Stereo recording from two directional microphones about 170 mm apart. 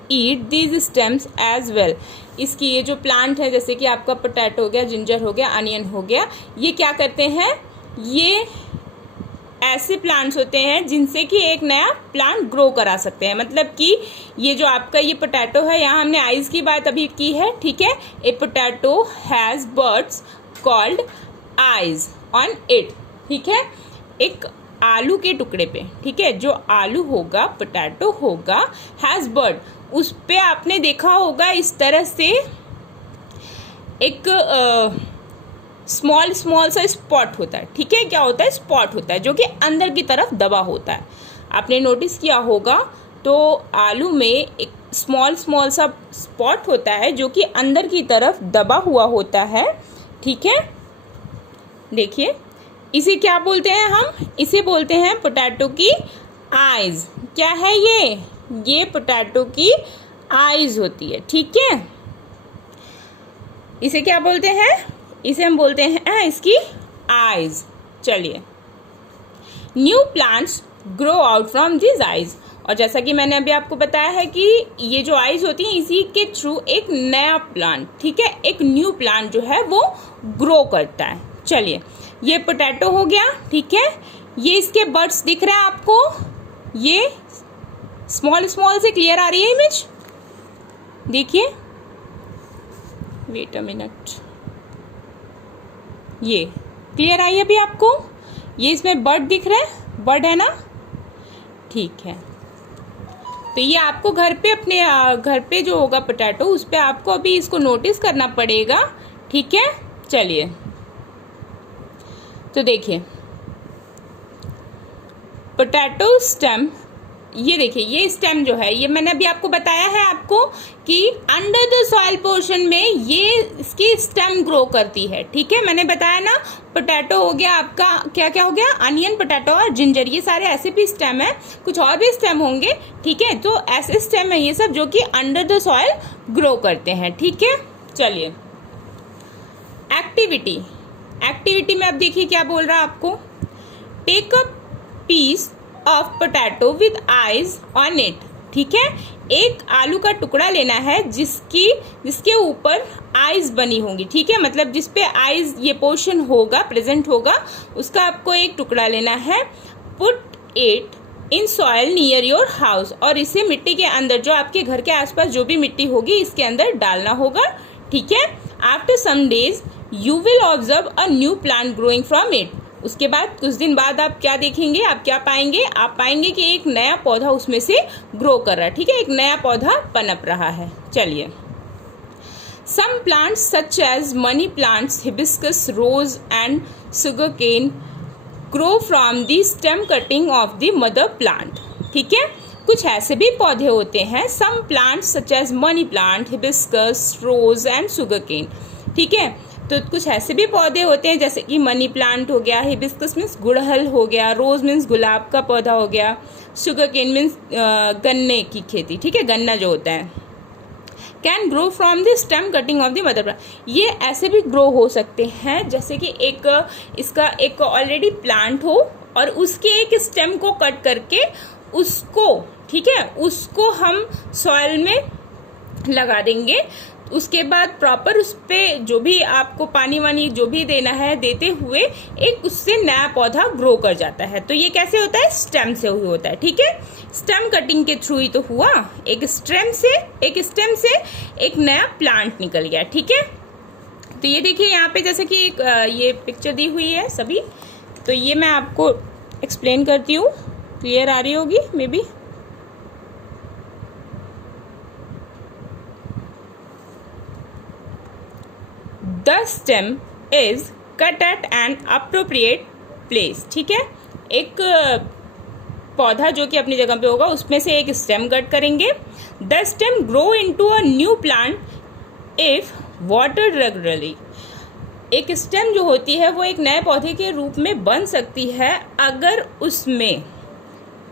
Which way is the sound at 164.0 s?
35° left (ahead or behind).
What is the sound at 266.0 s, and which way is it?
A woman's voice, 40° left (ahead or behind).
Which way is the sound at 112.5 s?
35° left (ahead or behind).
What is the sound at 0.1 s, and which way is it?
A woman's voice, 35° left (ahead or behind).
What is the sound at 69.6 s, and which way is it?
A woman's voice, 30° left (ahead or behind).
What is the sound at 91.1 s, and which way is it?
A woman's voice, 35° left (ahead or behind).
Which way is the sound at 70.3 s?
35° left (ahead or behind).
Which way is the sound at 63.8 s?
45° left (ahead or behind).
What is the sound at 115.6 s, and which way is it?
A woman's voice, 35° left (ahead or behind).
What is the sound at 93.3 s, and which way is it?
A woman's voice, 35° left (ahead or behind).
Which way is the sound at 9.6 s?
35° left (ahead or behind).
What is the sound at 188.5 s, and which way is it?
A woman's voice, 40° left (ahead or behind).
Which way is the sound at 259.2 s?
40° left (ahead or behind).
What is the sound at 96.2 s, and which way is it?
A woman's voice, 35° left (ahead or behind).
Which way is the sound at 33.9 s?
40° left (ahead or behind).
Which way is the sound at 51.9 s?
40° left (ahead or behind).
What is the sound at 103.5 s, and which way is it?
A woman's voice, 40° left (ahead or behind).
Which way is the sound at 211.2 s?
40° left (ahead or behind).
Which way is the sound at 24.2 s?
40° left (ahead or behind).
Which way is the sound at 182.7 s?
35° left (ahead or behind).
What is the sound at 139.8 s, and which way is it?
A woman's voice, 40° left (ahead or behind).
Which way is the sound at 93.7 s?
35° left (ahead or behind).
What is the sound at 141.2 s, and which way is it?
A woman's voice, 40° left (ahead or behind).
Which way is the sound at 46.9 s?
40° left (ahead or behind).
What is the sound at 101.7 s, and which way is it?
A woman's voice, 35° left (ahead or behind).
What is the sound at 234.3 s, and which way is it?
A woman's voice, 50° left (ahead or behind).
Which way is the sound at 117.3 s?
35° left (ahead or behind).